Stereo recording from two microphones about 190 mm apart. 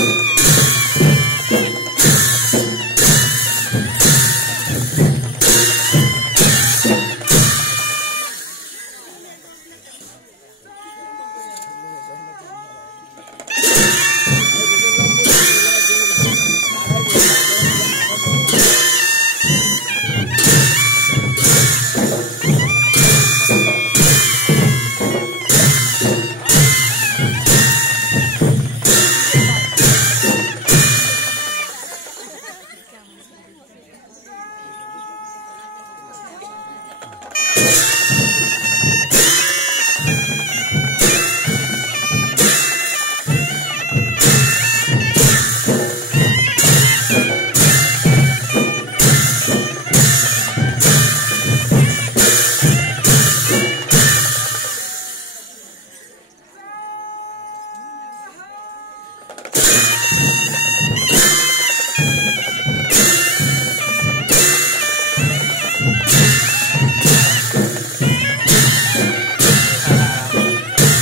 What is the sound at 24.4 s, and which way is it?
Music, 40° left (ahead or behind).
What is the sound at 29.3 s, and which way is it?
Music, 45° left (ahead or behind).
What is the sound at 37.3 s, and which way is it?
Bagpipes, 50° left (ahead or behind).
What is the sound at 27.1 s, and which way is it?
Music, 45° left (ahead or behind).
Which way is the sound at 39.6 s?
40° left (ahead or behind).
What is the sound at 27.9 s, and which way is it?
Goat, 45° left (ahead or behind).